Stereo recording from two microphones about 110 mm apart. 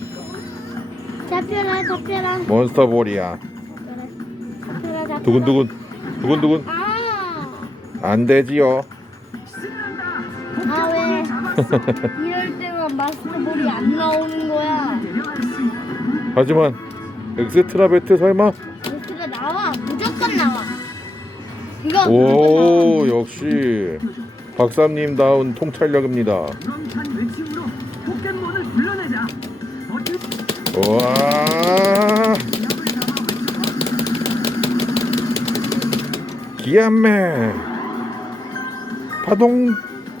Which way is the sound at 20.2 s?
60° left (ahead or behind).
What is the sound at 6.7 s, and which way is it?
Baby cry, 60° left (ahead or behind).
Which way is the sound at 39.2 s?
20° right (ahead or behind).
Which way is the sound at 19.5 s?
55° left (ahead or behind).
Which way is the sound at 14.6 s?
55° left (ahead or behind).